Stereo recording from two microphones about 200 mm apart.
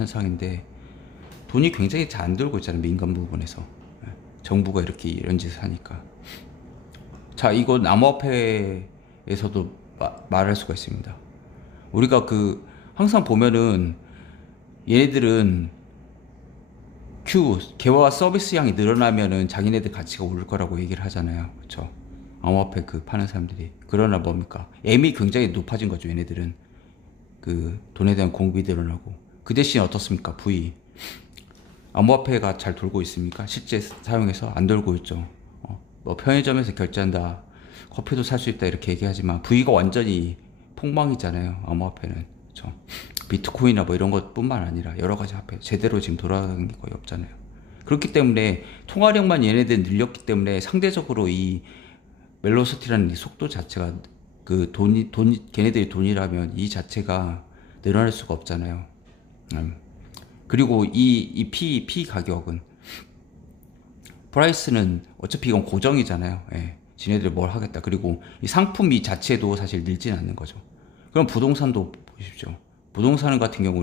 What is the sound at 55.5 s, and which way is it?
A man's voice, 55° left (ahead or behind).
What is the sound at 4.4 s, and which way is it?
Speech, 55° left (ahead or behind).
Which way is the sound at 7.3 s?
55° left (ahead or behind).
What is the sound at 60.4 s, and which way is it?
A man's voice, 55° left (ahead or behind).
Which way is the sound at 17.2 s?
55° left (ahead or behind).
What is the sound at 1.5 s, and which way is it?
Speech, 55° left (ahead or behind).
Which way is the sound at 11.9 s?
55° left (ahead or behind).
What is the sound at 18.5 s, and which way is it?
A man's voice, 55° left (ahead or behind).